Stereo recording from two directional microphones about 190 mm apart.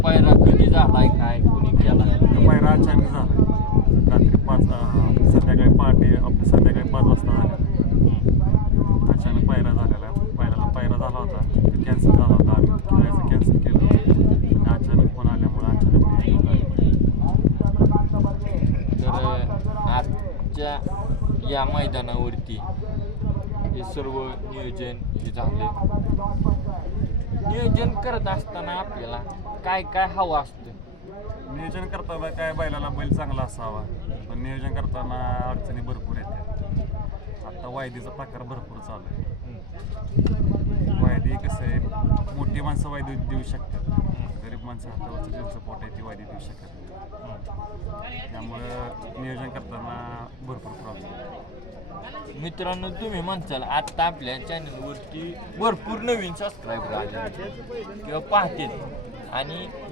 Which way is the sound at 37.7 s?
5° left (ahead or behind).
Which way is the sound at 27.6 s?
15° left (ahead or behind).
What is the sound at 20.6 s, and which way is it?
Speech, 20° left (ahead or behind).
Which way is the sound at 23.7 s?
15° left (ahead or behind).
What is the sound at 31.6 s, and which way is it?
Speech, 5° left (ahead or behind).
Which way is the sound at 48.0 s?
20° right (ahead or behind).